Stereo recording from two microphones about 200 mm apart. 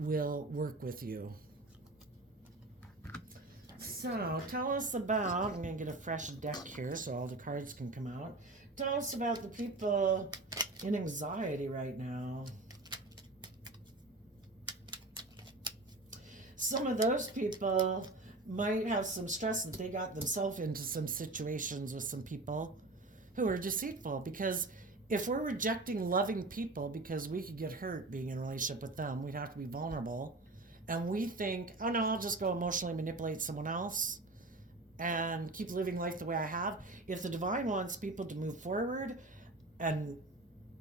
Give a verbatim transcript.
will work with you. So, tell us about, I'm going to get a fresh deck here so all the cards can come out. Tell us about the people in anxiety right now. Some of those people might have some stress that they got themselves into some situations with some people who are deceitful. Because if we're rejecting loving people because we could get hurt being in a relationship with them, we'd have to be vulnerable. And we think, oh no, I'll just go emotionally manipulate someone else and keep living life the way I have. If the divine wants people to move forward and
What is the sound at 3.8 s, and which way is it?
Speech, 50° right (ahead or behind).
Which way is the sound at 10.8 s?
40° right (ahead or behind).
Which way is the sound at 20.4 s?
40° right (ahead or behind).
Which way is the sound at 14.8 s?
25° right (ahead or behind).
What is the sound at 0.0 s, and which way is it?
Speech, 45° right (ahead or behind).